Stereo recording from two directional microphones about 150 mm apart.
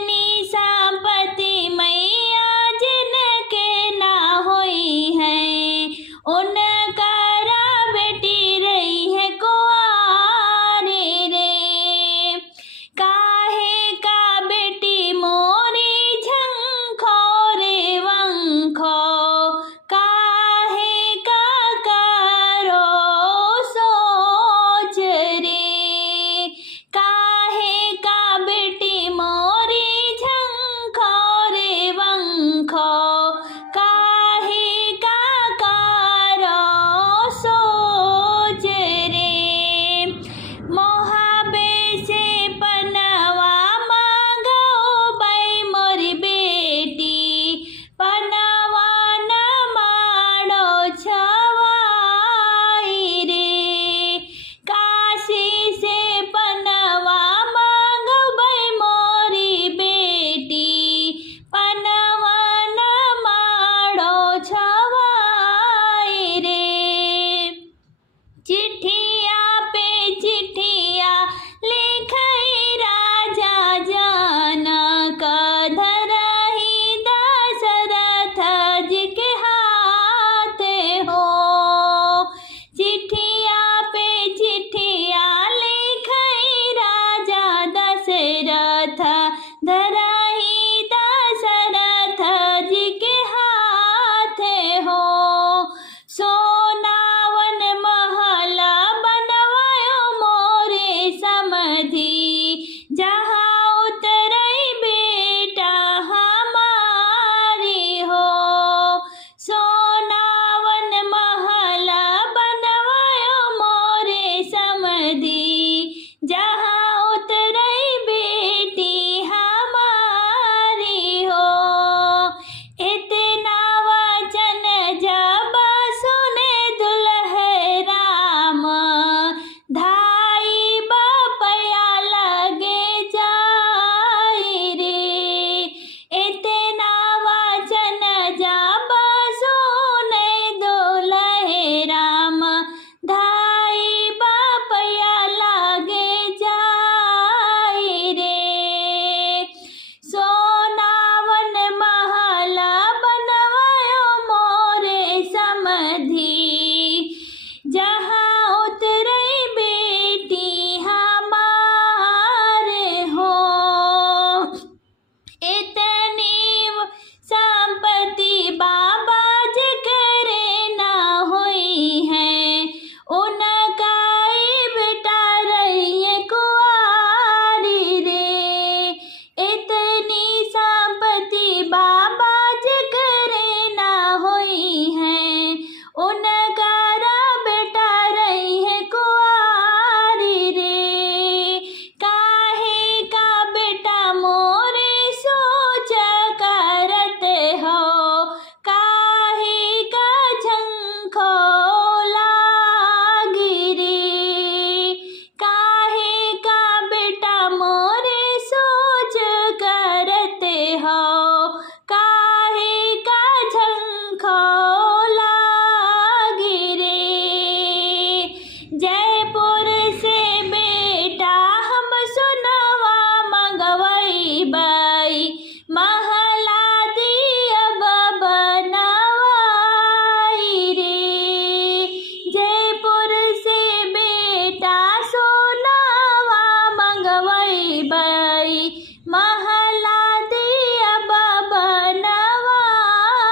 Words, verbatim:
अपनी संपत्ति मैया जिनके ना होई है, उनका बेटी रही है कुआरी रे। काहे का बेटी मोरी झंखो रे वंखो, काहे का करो सोच रे। काहे का बेटी मोरी झंखो रे वंखो, काहे का करो सोच रे। मोहाबे से पनवा मांगो बाई मोरी बेटी, पनवा न माड़ो छवाई रे। काशी से पनवा मांगो बाई मोरी बेटी, पनवा न माड़ो छवाई रे। चिट्ठिया पे चिट्ठिया लिखई राजा जनक, धरहि दशरथ जी के हाथ हो। चिट्ठिया पे चिट्ठिया लिखई राजा दशरथ, धरहि दशरथ जी के हाथ हो। सोनावन महल बनवायो मोरे समधी, जहाँ उतरई बेटा हमारी हो। सोनावन महल बनवायो मोरे समधी, जहाँ उतरई बेटी हमारी हो। इतना वचन जब सुने दुल्हे राम, धाई बपया लगे जाई रे। इतना वचन जब सुने दुल्हे राम, धाई बपया लगे जाई रे। सोनावन महल बनवायो मोरे समधी, जहाँ उतरई बेटी हमारे हो। इतनी संपत्ति बाबा जिक्रे ना होई है, उनका बेटा रही है कुआरी रे। इतनी संपत्ति बाबा जिक्रे ना होई है, उनका बेटा रही है कुआरी रे। काहे का बेटा मोरे सोच करत हो, काहे का झंखो लागी रे। काहे का बेटा मोरे सोच करत हो, काहे का झंखो लागी रे। जयपुर से बेटा हम सुनवा मंगवई बाई, महला दियब बनवाई रे। जयपुर से बेटा सोनावा मंगवई बाई, महला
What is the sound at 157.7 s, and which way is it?
Female singing, 35° left (ahead or behind).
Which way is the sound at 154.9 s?
30° left (ahead or behind).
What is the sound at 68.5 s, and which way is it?
Female singing, 50° left (ahead or behind).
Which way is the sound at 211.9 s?
35° left (ahead or behind).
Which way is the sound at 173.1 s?
35° left (ahead or behind).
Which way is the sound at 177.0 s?
25° left (ahead or behind).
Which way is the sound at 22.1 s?
40° left (ahead or behind).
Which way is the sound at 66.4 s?
40° left (ahead or behind).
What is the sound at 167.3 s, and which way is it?
Music, 35° left (ahead or behind).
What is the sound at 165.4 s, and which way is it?
Child singing, 45° left (ahead or behind).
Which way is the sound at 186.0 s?
25° left (ahead or behind).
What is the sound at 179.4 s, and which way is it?
Child singing, 30° left (ahead or behind).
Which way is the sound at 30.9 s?
35° left (ahead or behind).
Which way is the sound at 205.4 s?
35° left (ahead or behind).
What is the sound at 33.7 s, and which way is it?
Female singing, 40° left (ahead or behind).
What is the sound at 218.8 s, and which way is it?
Music, 35° left (ahead or behind).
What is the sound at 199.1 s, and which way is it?
Female singing, 35° left (ahead or behind).